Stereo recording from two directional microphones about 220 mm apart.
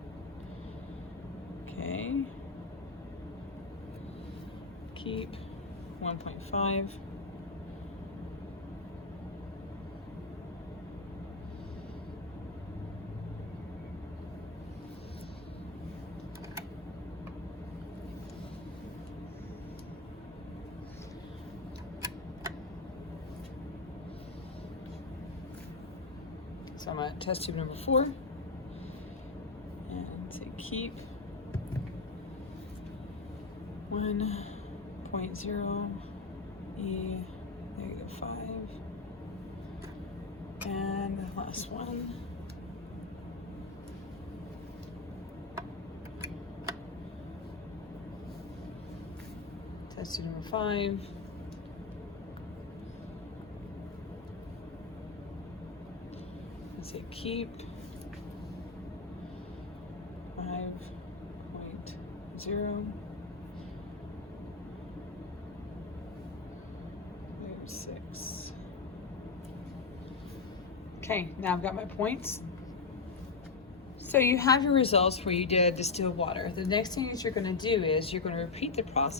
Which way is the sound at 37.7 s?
65° left (ahead or behind).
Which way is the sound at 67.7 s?
70° left (ahead or behind).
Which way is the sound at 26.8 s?
20° left (ahead or behind).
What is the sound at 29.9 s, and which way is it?
Vehicle, 65° left (ahead or behind).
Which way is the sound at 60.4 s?
70° left (ahead or behind).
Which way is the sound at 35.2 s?
65° left (ahead or behind).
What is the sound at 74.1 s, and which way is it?
A woman's voice, 10° left (ahead or behind).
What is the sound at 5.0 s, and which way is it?
Speech, 25° left (ahead or behind).